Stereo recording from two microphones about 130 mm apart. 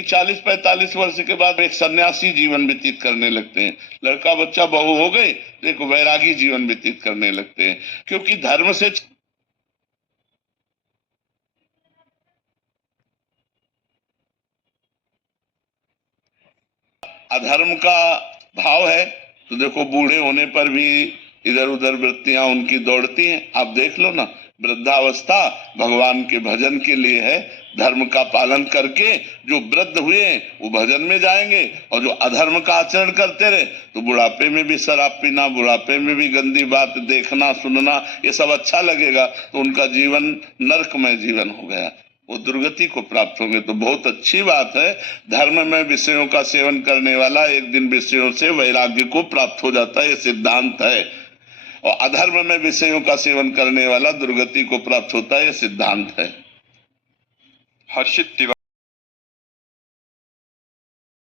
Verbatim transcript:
चालीस पैंतालीस वर्ष के बाद एक सन्यासी जीवन व्यतीत करने लगते हैं। लड़का बच्चा बहू हो गए तो एक वैरागी जीवन व्यतीत करने लगते हैं, क्योंकि धर्म से अधर्म का भाव है। तो देखो बूढ़े होने पर भी इधर उधर वृत्तियां उनकी दौड़ती हैं। आप देख लो ना, वृद्धावस्था भगवान के भजन के लिए है। धर्म का पालन करके जो वृद्ध हुए वो भजन में जाएंगे, और जो अधर्म का आचरण करते रहे तो बुढ़ापे में भी शराब पीना, बुढ़ापे में भी गंदी बात देखना सुनना, ये सब अच्छा लगेगा तो उनका जीवन नरकमय जीवन हो गया, वो दुर्गति को प्राप्त होंगे। तो बहुत अच्छी बात है, धर्म में विषयों का सेवन करने वाला एक दिन विषयों से वैराग्य को प्राप्त हो जाता है, ये सिद्धांत है। और अधर्म में विषयों का सेवन करने वाला दुर्गति को प्राप्त होता है, ये सिद्धांत है। हर्षित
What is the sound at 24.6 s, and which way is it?
A man's voice, 25° right (ahead or behind).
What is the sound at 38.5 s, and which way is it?
A man's voice, 25° right (ahead or behind).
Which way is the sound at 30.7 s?
25° right (ahead or behind).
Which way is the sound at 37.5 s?
20° left (ahead or behind).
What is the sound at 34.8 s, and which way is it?
A man's voice, 25° right (ahead or behind).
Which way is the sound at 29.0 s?
25° left (ahead or behind).